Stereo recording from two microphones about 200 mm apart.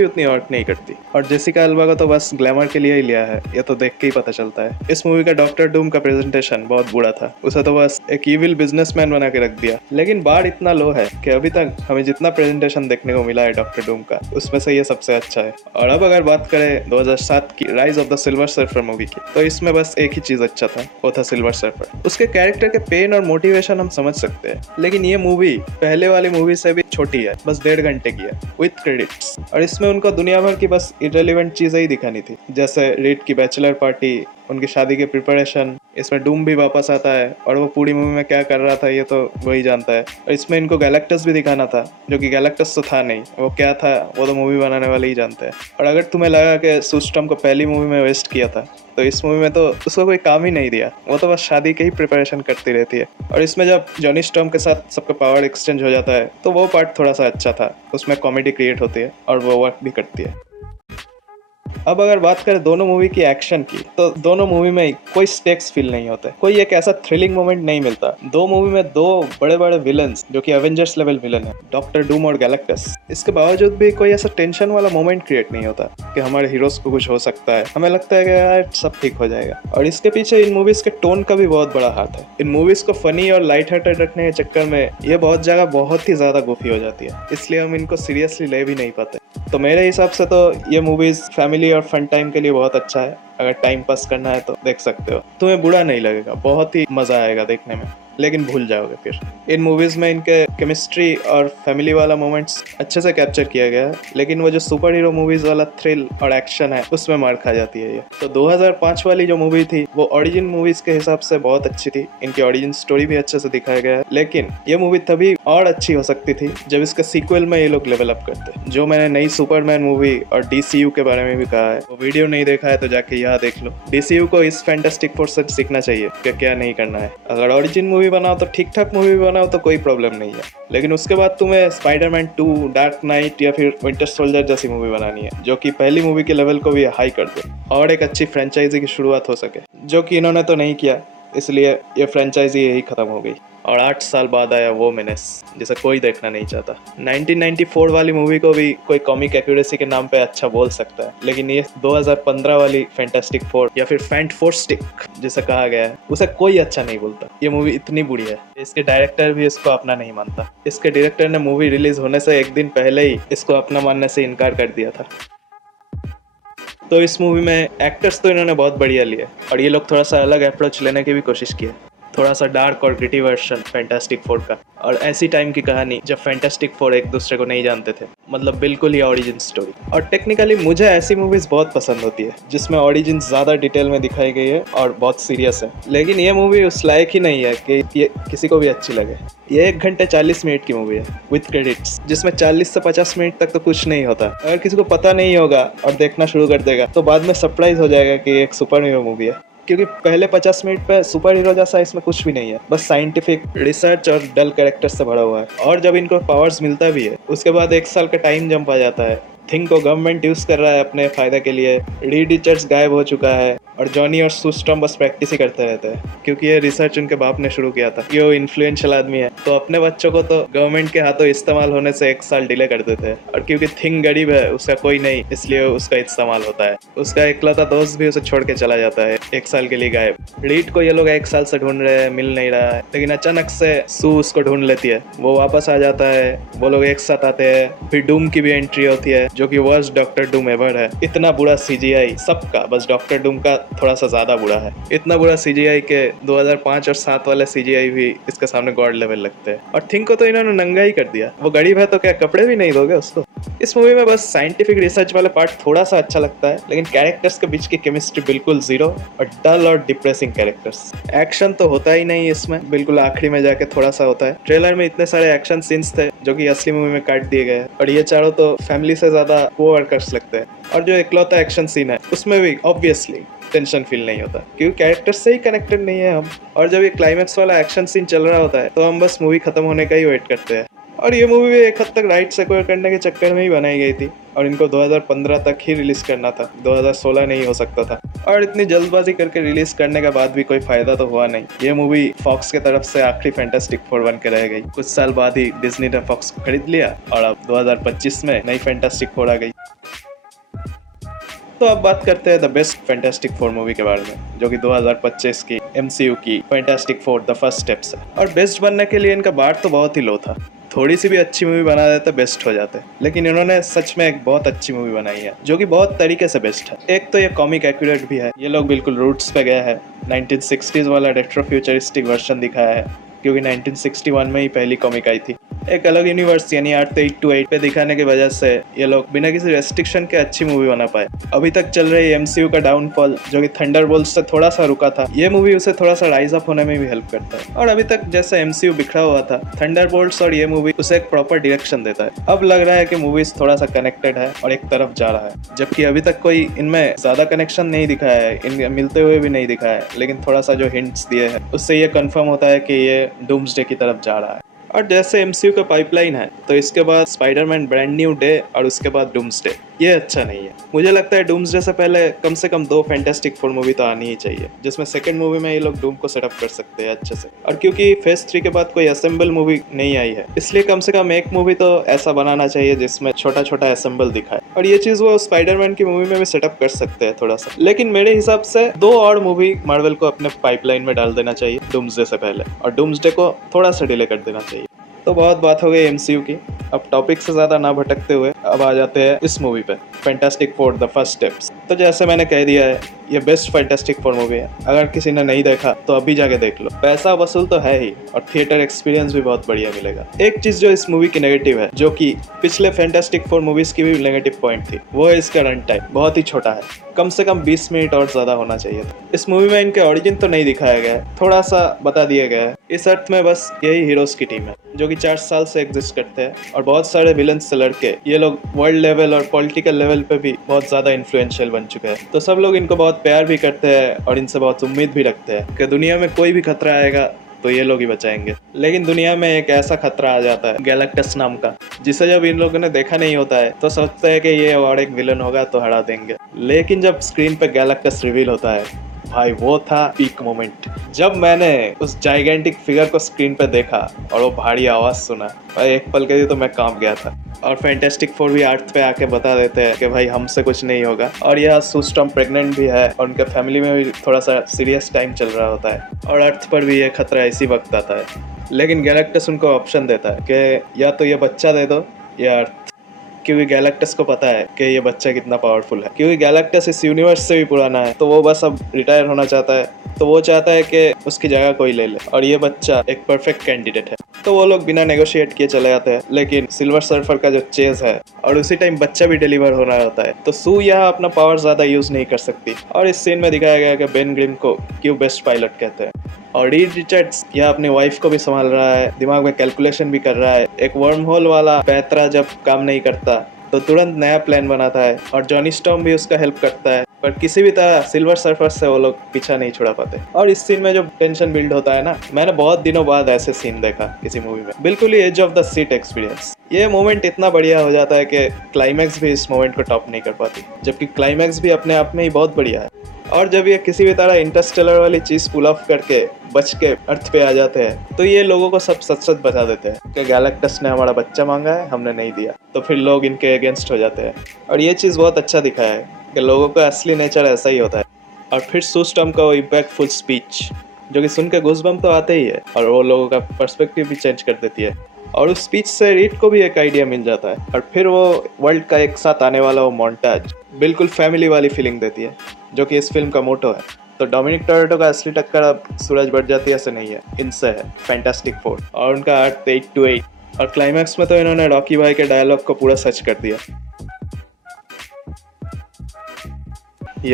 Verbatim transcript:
उतनी हर्ट नहीं करती। और जेसिका अल्बा को तो बस ग्लैमर के लिए ही लिया है, ये तो देख के ही पता चलता है। इस मूवी का डॉक्टर डूम का प्रेजेंटेशन बहुत बुरा था, उसे तो बस एक इविल बिजनेसमैन बना के रख दिया। लेकिन बार इतना लो है कि अभी तक हमें जितना प्रेजेंटेशन देखने को मिला है डॉक्टर डूम का, उसमें से ये सबसे अच्छा है। और अब अगर बात करें दो हज़ार सात की rise of the silver surfer movie की, तो इसमें बस एक ही चीज अच्छा था, वो था सिल्वर सर्फर। उसके कैरेक्टर के पेन और मोटिवेशन हम समझ सकते हैं, लेकिन ये मूवी पहले वाली मूवी से भी छोटी है, बस डेढ़ घंटे की है विथ क्रेडिट्स। और इसमें उनको दुनिया भर की बस इररिलेवेंट चीजें ही दिखानी थी, जैसे रीड की बैचलर पार्टी, उनकी शादी के प्रिपरेशन। इसमें डूम भी वापस आता है और वो पूरी मूवी में क्या कर रहा था ये तो वही जानता है। और इसमें इनको गैलेक्टस भी दिखाना था, जो कि गैलेक्टस तो था नहीं, वो क्या था वो तो मूवी बनाने वाले ही जानते हैं। और अगर तुम्हें लगा कि सुस्ट्रम को पहली मूवी में वेस्ट किया था, तो इस मूवी में तो उसको कोई काम ही नहीं दिया, वो तो बस शादी के ही प्रिपरेशन करती रहती है। और इसमें जब जॉनी स्टॉर्म के साथ सबका पावर एक्सचेंज हो जाता है, तो वो पार्ट थोड़ा सा अच्छा था, उसमें कॉमेडी क्रिएट होती है और वो वर्क भी करती है। अब अगर बात करें दोनों मूवी की एक्शन की, तो दोनों मूवी में कोई स्टेक्स फील नहीं होते, कोई एक ऐसा थ्रिलिंग मोमेंट नहीं मिलता। दो मूवी में दो बड़े बड़े विलन्स जो कि एवेंजर्स लेवल विलन है, डॉक्टर डूम और गैलेक्टस, इसके बावजूद भी कोई ऐसा टेंशन वाला मोमेंट क्रिएट नहीं होता कि हमारे हीरोज को कुछ हो सकता है। हमें लगता है कि यार सब ठीक हो जाएगा। और इसके पीछे इन मूवीज के टोन का भी बहुत बड़ा हाथ है। इन मूवीज को फनी और लाइट हार्टेड रखने के चक्कर में ये बहुत जगह बहुत ही ज्यादा गोफी हो जाती है, इसलिए हम इनको सीरियसली ले भी नहीं पाते। तो मेरे हिसाब से तो ये मूवीज फैमिली और फन टाइम के लिए बहुत अच्छा है, अगर टाइम पास करना है तो देख सकते हो, तुम्हें बुरा नहीं लगेगा, बहुत ही मजा आएगा देखने में, लेकिन भूल जाओगे फिर। इन मूवीज में इनके केमिस्ट्री और फैमिली वाला मोमेंट्स अच्छे से कैप्चर किया गया है, लेकिन वो जो सुपर हीरो मूवीज वाला थ्रिल और एक्शन है उसमें मार खा जाती है ये। तो दो हज़ार पाँच वाली जो मूवी थी वो ओरिजिन मूवीज के हिसाब से बहुत अच्छी थी, इनकी ओरिजिन स्टोरी भी अच्छे से दिखाया गया है, लेकिन ये मूवी तभी और अच्छी हो सकती थी जब इसका सीक्वल में ये लोग लेवल अप करते। जो मैंने नई सुपरमैन मूवी और डीसीयू के बारे में भी कहा है, वो वीडियो नहीं देखा है तो जाके यहाँ देख लो। डीसीयू को इस फैंटास्टिक फोर से सीखना चाहिए कि क्या नहीं करना है। अगर ओरिजिन मूवी बनाओ तो ठीक ठाक मूवी बनाओ तो कोई प्रॉब्लम नहीं है, लेकिन उसके बाद तुम्हें स्पाइडरमैन टू, डार्क नाइट या फिर विंटर सोल्जर जैसी मूवी बनानी है, जो कि पहली मूवी के लेवल को भी हाई कर दे और एक अच्छी फ्रेंचाइजी की शुरुआत हो सके, जो कि इन्होंने तो नहीं किया, इसलिए ये फ्रेंचाइजी यही खत्म हो गई। और आठ साल बाद आया वो मेनेस, जिसे कोई देखना नहीं चाहता। नाइनटीन नाइंटी फोर वाली मूवी को भी कोई कॉमिक एक्यूरेसी के नाम पे अच्छा बोल सकता है, लेकिन ये दो हज़ार पंद्रह वाली फैंटास्टिक फोर या फिर फैंट फोर स्टिक जिसे कहा गया है, उसे कोई अच्छा नहीं बोलता। ये मूवी इतनी बुरी है, इसके डायरेक्टर भी इसको अपना नहीं मानता। इसके डायरेक्टर ने मूवी रिलीज होने से एक दिन पहले ही इसको अपना मानने से इनकार कर दिया था। तो इस मूवी में एक्टर्स तो इन्होंने बहुत बढ़िया लिए, और ये लोग थोड़ा सा अलग अप्रोच लेने की भी कोशिश की, थोड़ा सा डार्क और ग्रिटी वर्जन फैंटास्टिक फोर का, और ऐसी टाइम की कहानी जब फैंटास्टिक फोर एक दूसरे को नहीं जानते थे, मतलब बिल्कुल ही ओरिजिन स्टोरी। और टेक्निकली मुझे ऐसी मूवीज बहुत पसंद होती है जिसमें ओरिजिन ज़्यादा डिटेल में दिखाई गई है और बहुत सीरियस है, लेकिन ये मूवी उस लायक ही नहीं है कि ये किसी को भी अच्छी लगे। ये एक घंटे चालीस मिनट की मूवी है विथ क्रेडिट्स, जिसमें चालीस से पचास मिनट तक तो कुछ नहीं होता। अगर किसी को पता नहीं होगा और देखना शुरू कर देगा तो बाद में सरप्राइज हो जाएगा कि एक सुपर हीरो मूवी है, क्योंकि पहले पचास मिनट पे सुपर हीरो जैसा इसमें कुछ भी नहीं है, बस साइंटिफिक रिसर्च और डल कैरेक्टर से भरा हुआ है। और जब इनको पावर्स मिलता भी है उसके बाद एक साल का टाइम जंप आ जाता है। थिंग को गवर्नमेंट यूज कर रहा है अपने फायदे के लिए, रीड रिचर्ड्स गायब हो चुका है और जॉनी और सुस्ट्रॉम बस प्रैक्टिस ही करते रहते हैं, क्योंकि ये रिसर्च उनके बाप ने शुरू किया था। ये इन्फ्लुएंशियल आदमी है तो अपने बच्चों को तो गवर्नमेंट के हाथों इस्तेमाल होने से एक साल डिले कर देते हैं, और क्योंकि थिंग गरीब है, उसका कोई नहीं, इसलिए उसका इस्तेमाल होता है। उसका इकलौता दोस्त भी उसे छोड़ के चला जाता है एक साल के लिए गायब। रीड को ये लोग एक साल से ढूंढ रहे हैं, मिल नहीं रहा है, लेकिन अचानक से सू उसको ढूंढ लेती है, वो वापस आ जाता है, वो लोग एक साथ आते हैं। फिर डूम की भी एंट्री होती है जो कि वर्स्ट डॉक्टर डूम एवर है। इतना बुरा सीजीआई सबका, बस डॉक्टर डूम का थोड़ा सा ज्यादा बुरा है। इतना बुरा सीजीआई के दो हज़ार पाँच और सात वाले सीजीआई भी इसके सामने गॉड लेवल लगते हैं। और थिंग को तो इन्होंने नंगा ही कर दिया, वो गरीब है तो क्या कपड़े भी नहीं दोगे उसको। इस मूवी में बस साइंटिफिक रिसर्च वाला पार्ट थोड़ा सा अच्छा लगता है, लेकिन कैरेक्टर्स के बीच की केमिस्ट्री बिल्कुल जीरो और डल और डिप्रेसिंग कैरेक्टर्स। एक्शन तो होता ही नहीं इसमें, बिल्कुल आखिरी में जाके थोड़ा सा होता है। ट्रेलर में इतने सारे एक्शन सीन्स थे जो कि असली मूवी में काट दिए गए, और ये चारों तो फैमिली से ज्यादा को वर्कर्स लगते हैं। और जो इकलौता एक्शन सीन है उसमें भी ऑब्वियसली टेंशन फील नहीं होता, क्योंकि कैरेक्टर से ही कनेक्टेड नहीं है हम। और जब ये क्लाइमैक्स वाला एक्शन सीन चल रहा होता है तो हम बस मूवी खत्म होने का ही वेट करते हैं। और ये मूवी एक हद तक राइट्स एक्वायर करने के चक्कर में ही बनाई गई थी और इनको दो हज़ार पंद्रह तक ही रिलीज़ करना था, दो हज़ार सोलह नहीं हो सकता था। और इतनी जल्दबाजी करके रिलीज़ करने के बाद भी कोई फ़ायदा तो हुआ नहीं। ये मूवी फॉक्स की तरफ से आखिरी फैंटास्टिक फोर बन के रह गई। कुछ साल बाद ही डिज्नी ने फॉक्स को खरीद लिया और अब दो हज़ार पच्चीस में नई फैंटास्टिक फोर आ गई। तो अब बात करते हैं the best fantastic four movie के बारे में, जो कि दो हज़ार पच्चीस की एमसीयू की fantastic four the first steps है। और बेस्ट बनने के लिए इनका बार तो बहुत ही लो था, थोड़ी सी भी अच्छी मूवी बना देते बेस्ट हो जाते, लेकिन इन्होंने सच में एक बहुत अच्छी मूवी बनाई है जो कि बहुत तरीके से बेस्ट है। एक तो ये कॉमिक एक्यूरेट भी है, ये लोग बिल्कुल रूट्स पे गए हैं, नाइनटीन सिक्सटीज़ वाला रेट्रो फ्यूचरिस्टिक वर्जन दिखाया है क्योंकि नाइनटीन सिक्सटी वन में ही पहली कॉमिक आई थी। एक अलग यूनिवर्स यानी आठ एट टू एट पे दिखाने की वजह से ये लोग बिना किसी रेस्ट्रिक्शन के अच्छी मूवी बना पाए। अभी तक चल रही एमसीयू का डाउनफॉल जो कि थंडरबोल्ट्स से थोड़ा सा रुका था, ये मूवी उसे थोड़ा सा राइज अप होने में भी हेल्प करता है। और अभी तक जैसे एमसीयू बिखरा हुआ था, थंडरबोल्ट्स और ये मूवी उसे एक प्रॉपर डायरेक्शन देता है। अब लग रहा है कि मूवीज थोड़ा सा कनेक्टेड है और एक तरफ जा रहा है, जबकि अभी तक कोई इनमें ज्यादा कनेक्शन नहीं दिखाया है, इन मिलते हुए भी नहीं दिखाया है, लेकिन थोड़ा सा जो हिंट्स दिए हैं उससे ये कंफर्म होता है कि ये डूम्सडे की तरफ जा रहा है। और जैसे एमसीयू का पाइपलाइन है तो इसके बाद स्पाइडरमैन ब्रांड न्यू डे और उसके बाद डूम्सडे, ये अच्छा नहीं है। मुझे लगता है डूम्सडे से पहले कम से कम दो फैंटास्टिक फोर मूवी तो आनी ही चाहिए, जिसमें सेकंड मूवी में ये लोग डूम को सेटअप कर सकते हैं अच्छे से। और क्योंकि फेज थ्री के बाद कोई असेंबल मूवी नहीं आई है, इसलिए कम से कम एक मूवी तो ऐसा बनाना चाहिए जिसमें छोटा छोटा असेंबल दिखाए, और ये चीज़ वो स्पाइडरमैन की मूवी में भी सेटअप कर सकते हैं थोड़ा सा। लेकिन मेरे हिसाब से दो और मूवी मार्वल को अपने पाइपलाइन में डाल देना चाहिए डूम्सडे से पहले, और डूम्सडे को थोड़ा सा डिले कर देना चाहिए। तो बहुत बात हो गई एमसीयू की, अब टॉपिक से ज़्यादा ना भटकते हुए अब आ जाते हैं इस मूवी पे, fantastic four the first steps. तो जैसे मैंने कह दिया है, ये बेस्ट फैंटास्टिक फोर मूवी है। अगर किसी ने नहीं देखा तो अभी जाके देख लो, पैसा वसूल तो है ही और थिएटर एक्सपीरियंस भी बहुत बढ़िया मिलेगा। एक चीज़ जो इस मूवी की नेगेटिव है, जो कि पिछले फैंटास्टिक फोर मूवीज़ की भी नेगेटिव पॉइंट थी, वो है इसका रन टाइम बहुत ही छोटा है, कम से कम बीस मिनट और ज़्यादा होना चाहिए था। इस मूवी में इनके ओरिजिन तो नहीं दिखाया गया है, थोड़ा सा बता दिया गया है। इस अर्थ में बस यही हीरोज़ की टीम है जो कि चार साल से एग्जिस्ट करते हैं और बहुत सारे विलन्स से लड़के ये लोग वर्ल्ड लेवल और पॉलिटिकल लेवल पे भी बहुत ज़्यादा इन्फ्लुएंशियल बन चुके हैं। तो सब लोग इनको बहुत प्यार भी करते हैं और इनसे बहुत उम्मीद भी रखते हैं कि दुनिया में कोई भी खतरा आएगा तो ये लोग ही बचाएंगे। लेकिन दुनिया में एक ऐसा खतरा आ जाता है गैलेक्टस नाम का, जिसे जब इन लोगों ने देखा नहीं होता है तो सोचते हैं कि ये और एक विलन होगा तो हरा देंगे। लेकिन जब स्क्रीन पे गैलेक्टस रिवील होता है, भाई वो था पीक मोमेंट। जब मैंने उस जाइगेंटिक फिगर को स्क्रीन पे देखा और वो भारी आवाज़ सुना, भाई एक पल के लिए तो मैं कांप गया था। और फैंटास्टिक फोर भी अर्थ पे आके बता देते हैं कि भाई हमसे कुछ नहीं होगा। और यह सू स्टॉर्म प्रेग्नेंट भी है और उनके फैमिली में भी थोड़ा सा सीरियस टाइम चल रहा होता है और अर्थ पर भी ये खतरा इसी वक्त आता है। लेकिन गैलेक्टस उनको ऑप्शन देता है कि या तो ये बच्चा दे दो या अर्थ, क्योंकि गैलेक्टस को पता है कि ये बच्चा कितना पावरफुल है। क्योंकि गैलेक्टस इस यूनिवर्स से भी पुराना है, तो वो बस अब रिटायर होना चाहता है, तो वो चाहता है कि उसकी जगह कोई ले ले और ये बच्चा एक परफेक्ट कैंडिडेट है। तो वो लोग बिना नेगोशिएट किए चले जाते हैं। लेकिन सिल्वर सर्फर का जो चेज है और उसी टाइम बच्चा भी डिलीवर होना होता है, तो सू यहाँ अपना पावर ज़्यादा यूज़ नहीं कर सकती। और इस सीन में दिखाया गया कि बेन ग्रिम को क्यों बेस्ट पायलट कहते हैं। और रीड रिचर्ड्स यहाँ अपनी वाइफ को भी संभाल रहा है, दिमाग में कैलकुलेशन भी कर रहा है। एक वर्म होल वाला पैतरा जब काम नहीं करता तो तुरंत नया प्लान बनाता है और जॉनी स्टॉर्म भी उसका हेल्प करता है, पर किसी भी तरह सिल्वर सर्फर से वो लोग पीछा नहीं छुड़ा पाते। और इस सीन में जो टेंशन बिल्ड होता है ना, मैंने बहुत दिनों बाद ऐसे सीन देखा किसी मूवी में, बिल्कुल ही as of the seat experience. ये मोमेंट इतना बढ़िया हो जाता है कि क्लाइमैक्स भी इस मोमेंट को टॉप नहीं कर पाती, जबकि क्लाइमैक्स भी अपने आप में ही बहुत बढ़िया है। और जब ये किसी भी तरह इंटरस्टेलर वाली चीज़ पुल ऑफ करके बच के अर्थ पे आ जाते हैं, तो ये लोगों को सब सच सच बता देते हैं कि गैलेक्टस ने हमारा बच्चा मांगा है, हमने नहीं दिया। तो फिर लोग इनके अगेंस्ट हो जाते हैं और ये चीज़ बहुत अच्छा दिखाया है कि लोगों का असली नेचर ऐसा ही होता है। और फिर सू स्टॉर्म का वो इम्पैक्टफुल स्पीच जो कि सुन के गूज़बम्प तो आते ही है और वो लोगों का पर्सपेक्टिव भी चेंज कर देती है। और उस स्पीच से रीड को भी एक आइडिया मिल जाता है और फिर वो वर्ल्ड का एक साथ आने वाला वो मोन्टाज बिल्कुल फैमिली वाली फीलिंग देती है, जो कि इस फिल्म का मोटो है। तो डोमिनिक टोरेटो का असली टक्कर अब सूरज बढ़ जाती है से नहीं है, इनसे है फैंटास्टिक फोर और उनका अर्थ एट टू एट। और क्लाइमैक्स में तो इन्होंने रॉकी भाई के डायलॉग को पूरा सच कर दिया।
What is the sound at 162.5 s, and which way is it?
Speech, 40° right (ahead or behind).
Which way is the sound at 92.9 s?
35° right (ahead or behind).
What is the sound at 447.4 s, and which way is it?
Speech, 45° right (ahead or behind).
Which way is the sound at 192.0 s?
45° right (ahead or behind).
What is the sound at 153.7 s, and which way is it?
Speech, 50° right (ahead or behind).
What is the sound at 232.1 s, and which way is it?
Speech, 50° right (ahead or behind).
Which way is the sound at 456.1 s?
45° right (ahead or behind).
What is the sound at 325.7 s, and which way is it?
Speech, 45° right (ahead or behind).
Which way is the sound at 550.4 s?
45° right (ahead or behind).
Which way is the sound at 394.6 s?
30° right (ahead or behind).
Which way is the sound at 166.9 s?
40° right (ahead or behind).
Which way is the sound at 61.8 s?
40° right (ahead or behind).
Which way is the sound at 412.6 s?
40° right (ahead or behind).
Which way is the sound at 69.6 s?
35° right (ahead or behind).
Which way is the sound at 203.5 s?
45° right (ahead or behind).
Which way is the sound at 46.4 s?
45° right (ahead or behind).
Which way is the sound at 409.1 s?
40° right (ahead or behind).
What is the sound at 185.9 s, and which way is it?
Speech, 35° right (ahead or behind).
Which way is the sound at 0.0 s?
55° right (ahead or behind).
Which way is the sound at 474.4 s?
40° right (ahead or behind).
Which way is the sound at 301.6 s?
40° right (ahead or behind).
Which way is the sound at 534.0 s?
30° right (ahead or behind).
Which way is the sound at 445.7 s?
30° right (ahead or behind).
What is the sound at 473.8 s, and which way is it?
Speech, centre (ahead or behind).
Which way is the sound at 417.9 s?
35° right (ahead or behind).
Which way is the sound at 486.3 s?
45° right (ahead or behind).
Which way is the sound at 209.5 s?
35° right (ahead or behind).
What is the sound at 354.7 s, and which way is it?
A man's voice, 40° right (ahead or behind).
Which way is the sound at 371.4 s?
35° right (ahead or behind).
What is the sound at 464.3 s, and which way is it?
Speech, 40° right (ahead or behind).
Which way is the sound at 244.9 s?
50° right (ahead or behind).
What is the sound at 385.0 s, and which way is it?
Speech, 40° right (ahead or behind).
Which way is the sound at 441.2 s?
35° right (ahead or behind).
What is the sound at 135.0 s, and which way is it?
Speech, 40° right (ahead or behind).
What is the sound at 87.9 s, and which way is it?
Speech, 50° right (ahead or behind).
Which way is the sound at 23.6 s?
50° right (ahead or behind).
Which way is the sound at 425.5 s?
50° right (ahead or behind).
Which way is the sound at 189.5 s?
35° right (ahead or behind).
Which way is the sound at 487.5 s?
35° right (ahead or behind).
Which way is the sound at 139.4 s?
40° right (ahead or behind).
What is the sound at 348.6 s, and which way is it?
A man's voice, 35° right (ahead or behind).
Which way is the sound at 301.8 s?
45° right (ahead or behind).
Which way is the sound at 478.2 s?
45° right (ahead or behind).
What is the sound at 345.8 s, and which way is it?
Speech, 45° right (ahead or behind).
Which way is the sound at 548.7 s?
35° right (ahead or behind).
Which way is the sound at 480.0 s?
35° right (ahead or behind).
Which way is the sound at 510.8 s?
30° right (ahead or behind).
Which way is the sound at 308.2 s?
45° right (ahead or behind).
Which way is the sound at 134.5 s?
Centre (ahead or behind).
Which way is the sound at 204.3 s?
30° right (ahead or behind).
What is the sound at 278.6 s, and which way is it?
A man's voice, 50° right (ahead or behind).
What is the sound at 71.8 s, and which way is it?
Speech, 50° right (ahead or behind).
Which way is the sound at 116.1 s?
40° right (ahead or behind).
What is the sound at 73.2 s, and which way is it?
Speech, 50° right (ahead or behind).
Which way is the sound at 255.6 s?
35° right (ahead or behind).